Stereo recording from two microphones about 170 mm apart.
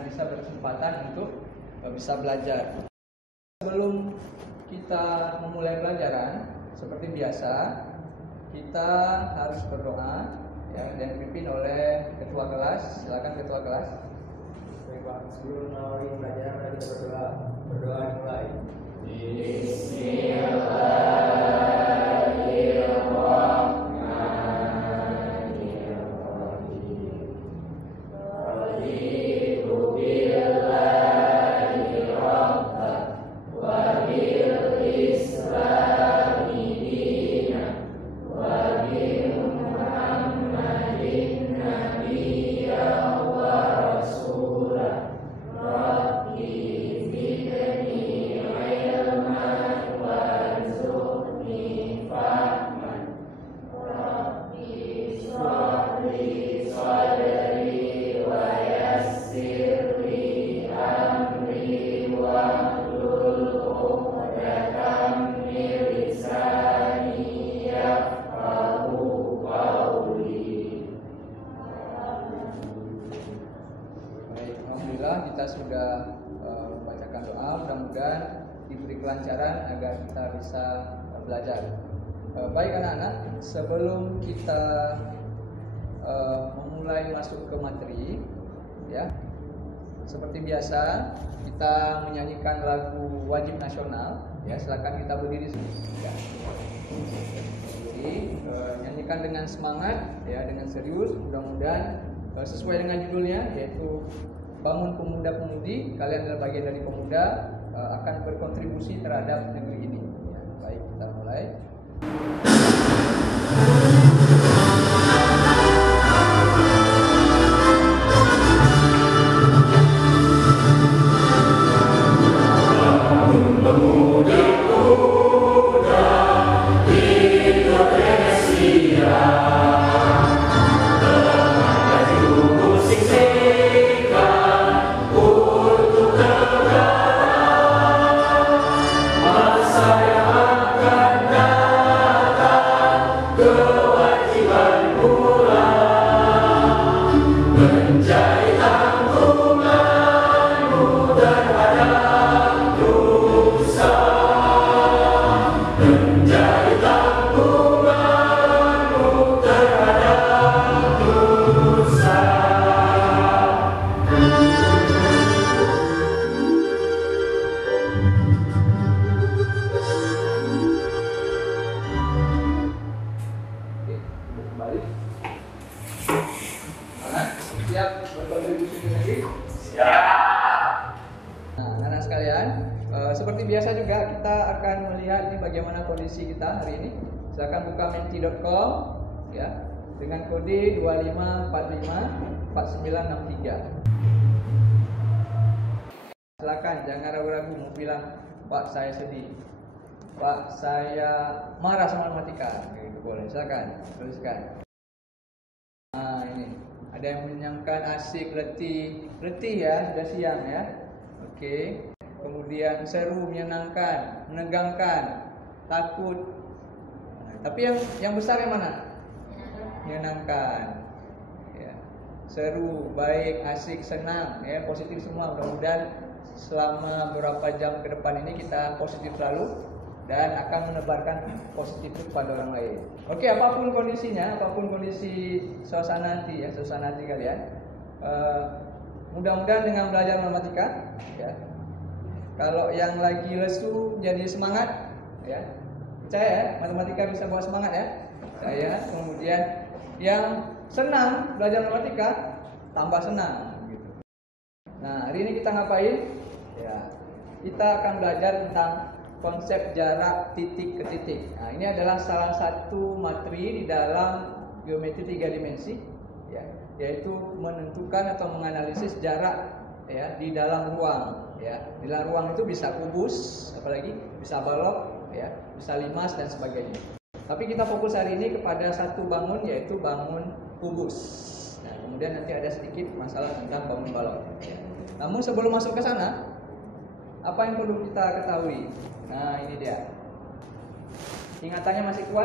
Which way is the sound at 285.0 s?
60° right (ahead or behind).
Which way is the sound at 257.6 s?
55° right (ahead or behind).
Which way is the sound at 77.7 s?
55° right (ahead or behind).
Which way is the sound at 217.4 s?
60° right (ahead or behind).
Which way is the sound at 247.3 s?
55° right (ahead or behind).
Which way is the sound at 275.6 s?
55° right (ahead or behind).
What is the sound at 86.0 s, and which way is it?
Mantra, 60° right (ahead or behind).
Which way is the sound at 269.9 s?
55° right (ahead or behind).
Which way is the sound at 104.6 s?
55° right (ahead or behind).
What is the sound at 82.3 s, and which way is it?
A man's voice, 55° right (ahead or behind).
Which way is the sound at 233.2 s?
55° right (ahead or behind).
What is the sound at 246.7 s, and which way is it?
A man's voice, 55° right (ahead or behind).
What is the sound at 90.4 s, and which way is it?
A man's voice, 60° right (ahead or behind).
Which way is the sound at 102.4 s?
60° right (ahead or behind).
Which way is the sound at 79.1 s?
60° right (ahead or behind).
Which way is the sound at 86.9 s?
60° right (ahead or behind).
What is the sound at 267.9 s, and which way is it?
A man's voice, 55° right (ahead or behind).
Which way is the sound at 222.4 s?
55° right (ahead or behind).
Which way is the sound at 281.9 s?
55° right (ahead or behind).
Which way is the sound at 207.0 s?
60° right (ahead or behind).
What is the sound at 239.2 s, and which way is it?
A man's voice, 55° right (ahead or behind).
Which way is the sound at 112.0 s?
Centre (ahead or behind).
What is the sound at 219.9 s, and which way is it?
A man's voice, 55° right (ahead or behind).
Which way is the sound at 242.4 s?
60° right (ahead or behind).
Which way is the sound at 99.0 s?
60° right (ahead or behind).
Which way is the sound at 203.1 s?
55° right (ahead or behind).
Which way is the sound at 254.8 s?
55° right (ahead or behind).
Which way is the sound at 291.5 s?
55° right (ahead or behind).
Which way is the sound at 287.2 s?
60° right (ahead or behind).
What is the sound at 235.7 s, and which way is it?
A man's voice, 60° right (ahead or behind).